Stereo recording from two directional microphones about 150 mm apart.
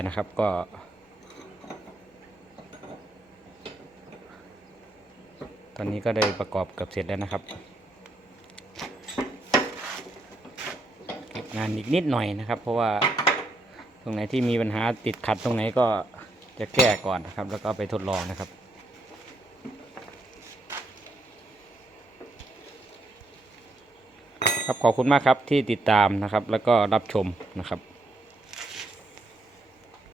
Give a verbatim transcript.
นะครับก็ตอนนี้ก็ได้ประกอบเกือบเสร็จแล้วนะครับเก็บงานอีกนิดหน่อยนะครับเพราะว่าตรงไหนที่มีปัญหาติดขัดตรงไหนก็จะแก้ก่อนนะครับแล้วก็ไปทดลองนะครับครับขอบคุณมากครับที่ติดตามนะครับแล้วก็รับชมนะครับ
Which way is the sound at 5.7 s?
Centre (ahead or behind).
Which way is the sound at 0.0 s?
10° left (ahead or behind).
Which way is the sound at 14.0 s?
Centre (ahead or behind).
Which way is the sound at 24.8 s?
Centre (ahead or behind).